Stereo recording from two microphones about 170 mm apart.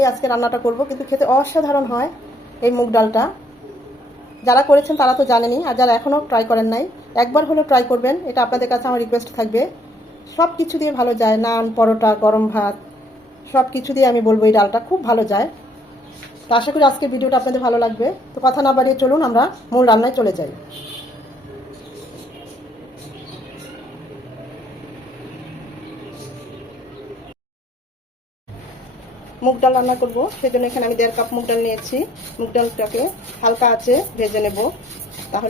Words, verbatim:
আজকে রান্নাটা করব, কিন্তু খেতে অসাধারণ হয় এই মুগ ডালটা। যারা করেছেন তারা তো জানেনই, আর যারা এখনও ট্রাই করেন নাই একবার হলেও ট্রাই করবেন, এটা আপনাদের কাছে আমার রিকোয়েস্ট থাকবে। সব কিছু দিয়ে ভালো যায়, নান, পরোটা, গরম ভাত, সব কিছু দিয়ে আমি বলবো এই ডালটা খুব ভালো যায়। তো আশা করি আজকের ভিডিওটা আপনাদের ভালো লাগবে। তো কথা না বাড়িয়ে চলুন আমরা মূল রান্নায় চলে যাই। মুগ ডাল রান্না করব, সেজন্য এখানে আমি দেড় কাপ মুগ ডাল নিয়েছি। মুগ ডালটাকে হালকা আঁচে ভেজে নেব, তাহলে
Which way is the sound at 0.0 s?
20° left (ahead or behind).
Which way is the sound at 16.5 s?
30° left (ahead or behind).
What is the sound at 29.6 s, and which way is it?
Speech, 45° left (ahead or behind).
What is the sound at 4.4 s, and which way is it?
A woman's voice, 15° left (ahead or behind).